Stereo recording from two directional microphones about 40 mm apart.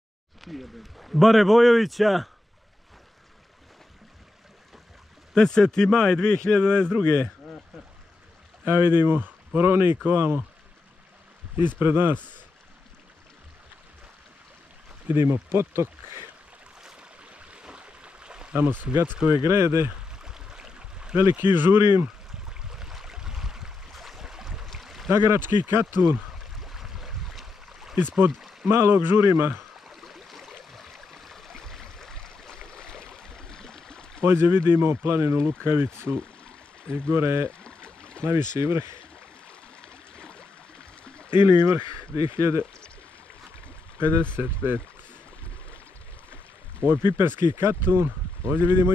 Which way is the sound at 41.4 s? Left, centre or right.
Right.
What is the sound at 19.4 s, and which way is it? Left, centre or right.
Speech, right.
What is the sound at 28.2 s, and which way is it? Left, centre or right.
Speech, right.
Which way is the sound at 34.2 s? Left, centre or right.
Right.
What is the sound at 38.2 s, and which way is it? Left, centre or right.
Speech, right.